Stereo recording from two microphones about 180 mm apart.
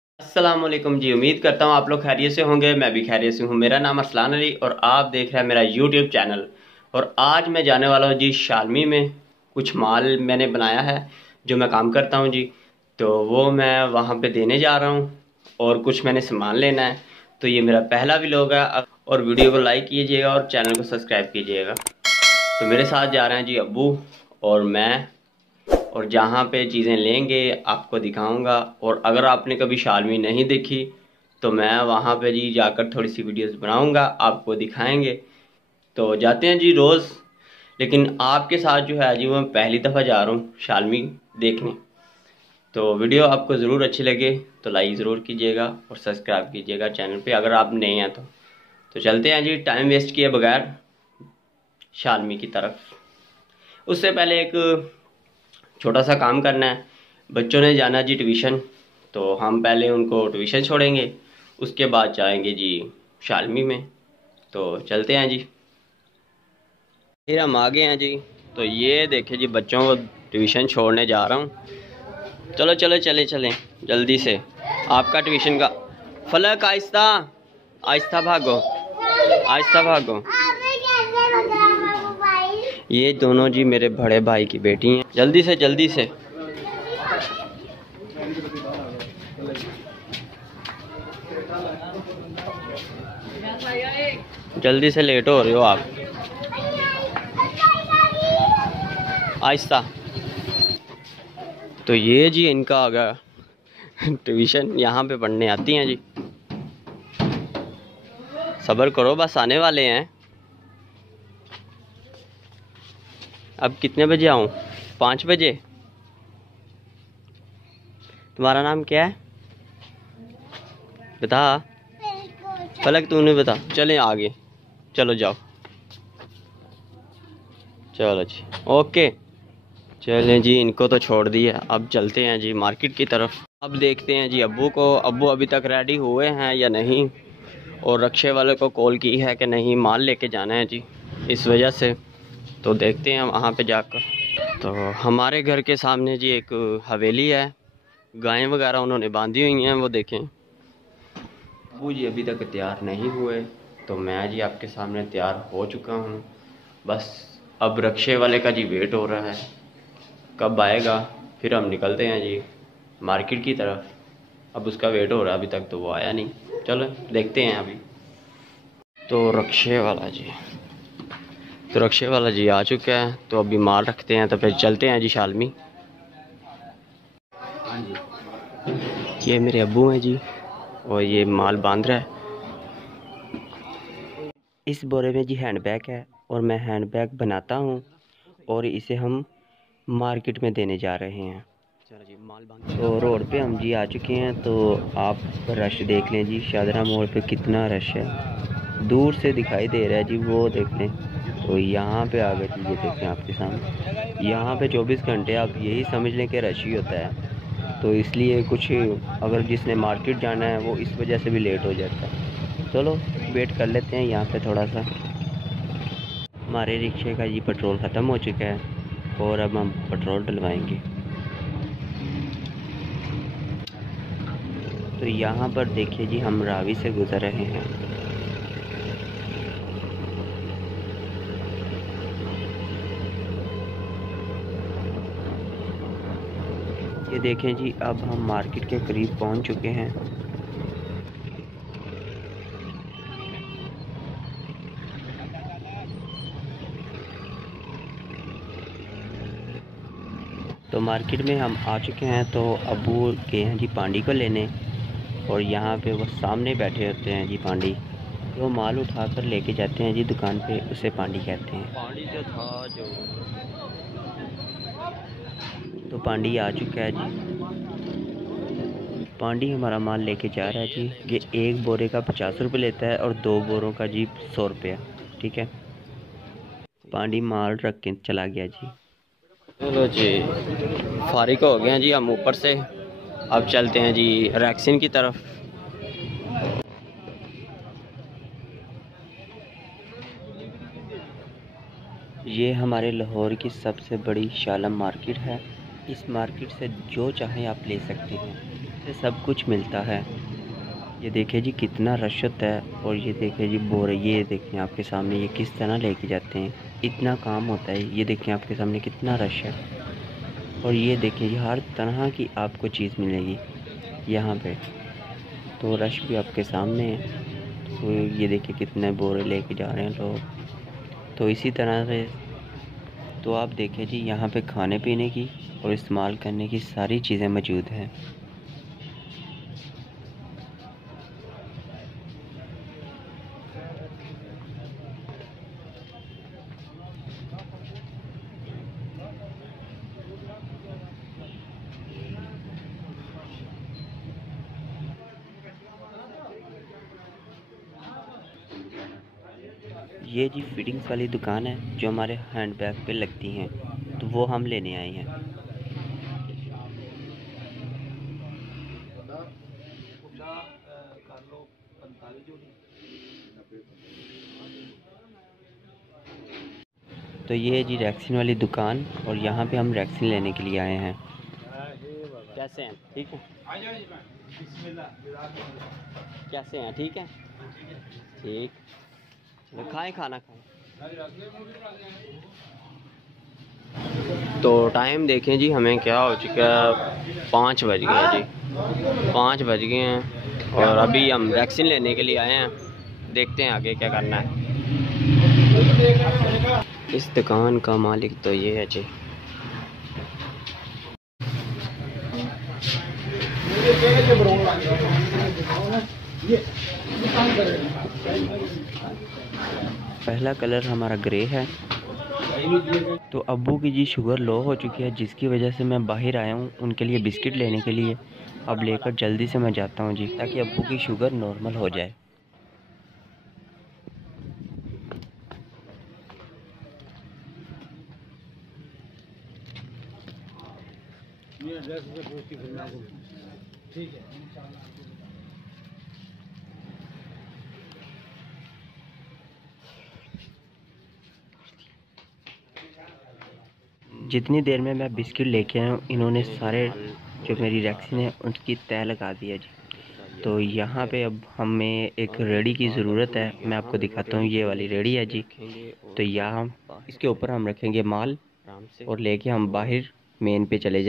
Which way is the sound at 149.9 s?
5° left (ahead or behind).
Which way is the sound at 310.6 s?
Centre (ahead or behind).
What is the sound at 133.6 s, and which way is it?
Speech, 30° left (ahead or behind).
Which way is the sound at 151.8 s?
5° right (ahead or behind).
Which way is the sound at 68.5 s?
Centre (ahead or behind).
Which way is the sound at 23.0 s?
5° right (ahead or behind).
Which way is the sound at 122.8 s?
Centre (ahead or behind).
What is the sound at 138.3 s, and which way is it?
Speech, 20° left (ahead or behind).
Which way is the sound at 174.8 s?
10° left (ahead or behind).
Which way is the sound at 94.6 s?
Centre (ahead or behind).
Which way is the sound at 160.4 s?
5° right (ahead or behind).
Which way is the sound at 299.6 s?
Centre (ahead or behind).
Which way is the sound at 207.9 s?
Centre (ahead or behind).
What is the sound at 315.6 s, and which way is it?
Speech, centre (ahead or behind).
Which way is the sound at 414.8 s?
Centre (ahead or behind).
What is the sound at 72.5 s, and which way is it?
A man's voice, centre (ahead or behind).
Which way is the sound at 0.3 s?
5° right (ahead or behind).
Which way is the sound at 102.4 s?
30° left (ahead or behind).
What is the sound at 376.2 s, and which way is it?
Speech, 25° left (ahead or behind).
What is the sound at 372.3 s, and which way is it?
Speech, 30° left (ahead or behind).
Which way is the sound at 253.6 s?
Centre (ahead or behind).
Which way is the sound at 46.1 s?
5° right (ahead or behind).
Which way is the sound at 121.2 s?
5° right (ahead or behind).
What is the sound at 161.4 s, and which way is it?
A man's voice, centre (ahead or behind).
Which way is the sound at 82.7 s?
15° left (ahead or behind).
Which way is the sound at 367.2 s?
Centre (ahead or behind).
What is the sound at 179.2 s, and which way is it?
Speech, 25° left (ahead or behind).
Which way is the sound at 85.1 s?
10° right (ahead or behind).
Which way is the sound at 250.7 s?
Centre (ahead or behind).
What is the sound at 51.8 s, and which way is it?
A man's voice, 5° right (ahead or behind).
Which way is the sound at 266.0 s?
Centre (ahead or behind).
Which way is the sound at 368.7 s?
Centre (ahead or behind).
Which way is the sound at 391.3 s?
15° left (ahead or behind).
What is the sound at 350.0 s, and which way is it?
Speech, centre (ahead or behind).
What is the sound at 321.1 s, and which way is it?
Speech, centre (ahead or behind).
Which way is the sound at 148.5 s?
15° left (ahead or behind).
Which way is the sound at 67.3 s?
30° left (ahead or behind).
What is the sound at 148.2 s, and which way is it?
Speech, 5° left (ahead or behind).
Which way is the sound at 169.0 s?
5° left (ahead or behind).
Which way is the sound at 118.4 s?
10° right (ahead or behind).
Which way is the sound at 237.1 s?
Centre (ahead or behind).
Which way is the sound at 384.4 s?
15° left (ahead or behind).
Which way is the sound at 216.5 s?
Centre (ahead or behind).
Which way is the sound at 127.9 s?
Centre (ahead or behind).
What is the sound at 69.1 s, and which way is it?
A man's voice, 5° left (ahead or behind).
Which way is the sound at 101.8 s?
10° left (ahead or behind).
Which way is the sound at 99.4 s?
Centre (ahead or behind).